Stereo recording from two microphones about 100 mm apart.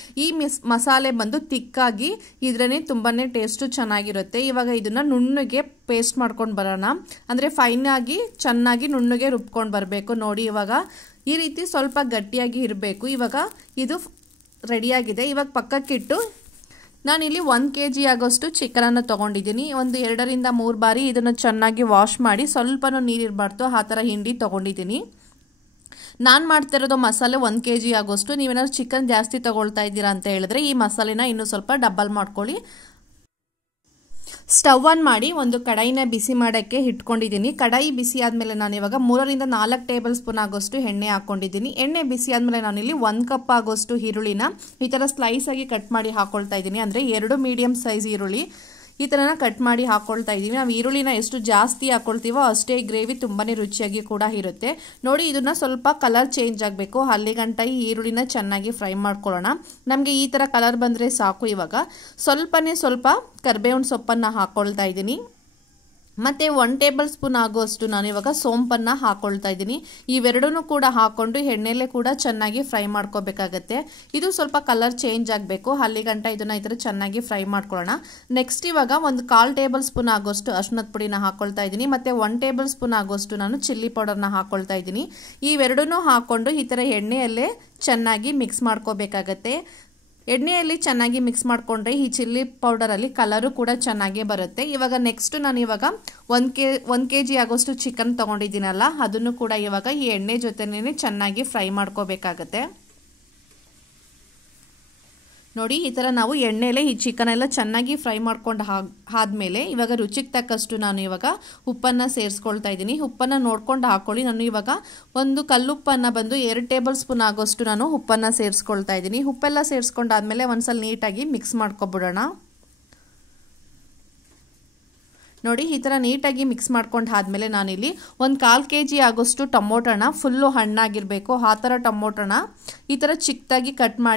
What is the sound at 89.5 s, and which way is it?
A woman's voice, 40° left (ahead or behind).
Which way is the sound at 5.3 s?
35° left (ahead or behind).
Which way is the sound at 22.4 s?
40° left (ahead or behind).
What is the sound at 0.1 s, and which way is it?
A woman's voice, 35° left (ahead or behind).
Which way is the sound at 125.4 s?
45° left (ahead or behind).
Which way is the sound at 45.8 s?
45° left (ahead or behind).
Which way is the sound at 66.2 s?
45° left (ahead or behind).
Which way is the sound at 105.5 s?
50° left (ahead or behind).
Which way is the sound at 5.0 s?
20° left (ahead or behind).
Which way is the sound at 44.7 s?
40° left (ahead or behind).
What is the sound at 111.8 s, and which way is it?
A woman's voice, 45° left (ahead or behind).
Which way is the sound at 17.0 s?
40° left (ahead or behind).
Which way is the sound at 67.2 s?
45° left (ahead or behind).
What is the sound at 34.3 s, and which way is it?
A woman's voice, 30° left (ahead or behind).